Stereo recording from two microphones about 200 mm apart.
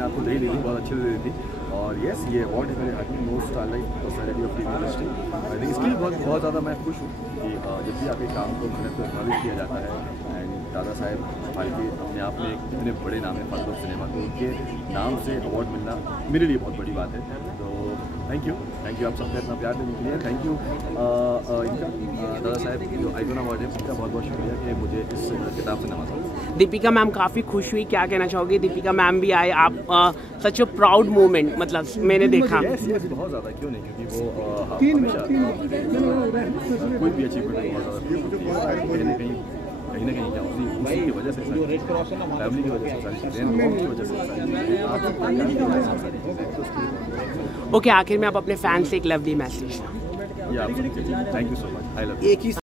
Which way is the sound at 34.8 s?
55° right (ahead or behind).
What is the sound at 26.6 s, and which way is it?
Speech, centre (ahead or behind).